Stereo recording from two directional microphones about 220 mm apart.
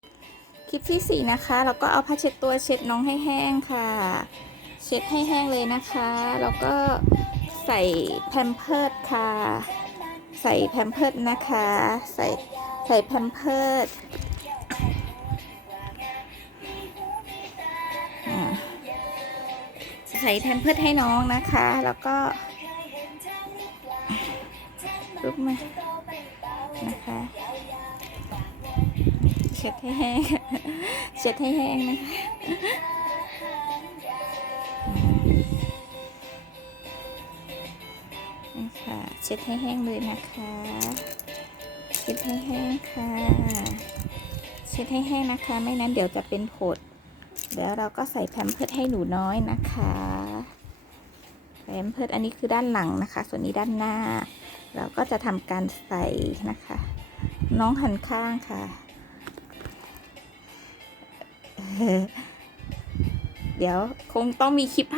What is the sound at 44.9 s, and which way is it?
Speech, 20° left (ahead or behind).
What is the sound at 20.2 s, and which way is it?
Speech, 30° left (ahead or behind).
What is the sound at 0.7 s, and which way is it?
A woman's voice, 15° left (ahead or behind).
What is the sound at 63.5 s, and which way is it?
Speech, 15° left (ahead or behind).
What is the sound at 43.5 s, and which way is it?
Music, 25° left (ahead or behind).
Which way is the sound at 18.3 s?
20° left (ahead or behind).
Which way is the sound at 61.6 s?
15° left (ahead or behind).